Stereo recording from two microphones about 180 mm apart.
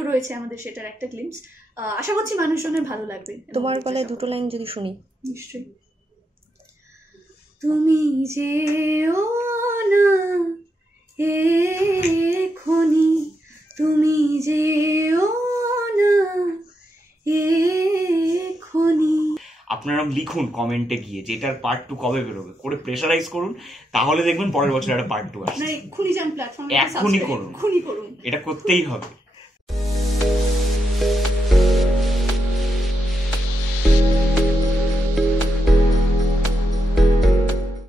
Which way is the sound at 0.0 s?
15° right (ahead or behind).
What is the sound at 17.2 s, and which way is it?
Humming, 15° right (ahead or behind).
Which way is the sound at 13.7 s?
15° right (ahead or behind).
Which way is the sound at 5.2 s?
15° right (ahead or behind).